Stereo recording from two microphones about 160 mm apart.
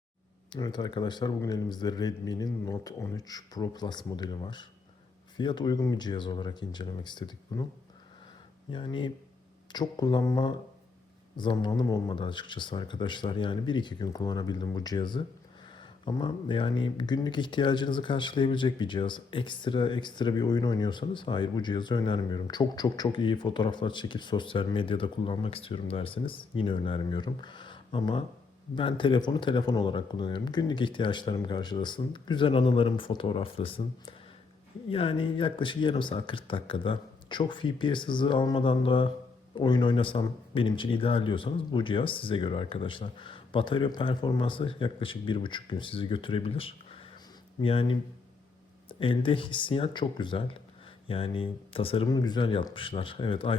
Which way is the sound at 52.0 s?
25° left (ahead or behind).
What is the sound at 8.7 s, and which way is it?
Speech, 30° left (ahead or behind).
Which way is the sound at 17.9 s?
30° left (ahead or behind).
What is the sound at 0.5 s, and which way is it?
Speech, 25° left (ahead or behind).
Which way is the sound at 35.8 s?
30° left (ahead or behind).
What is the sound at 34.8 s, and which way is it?
Speech, 35° left (ahead or behind).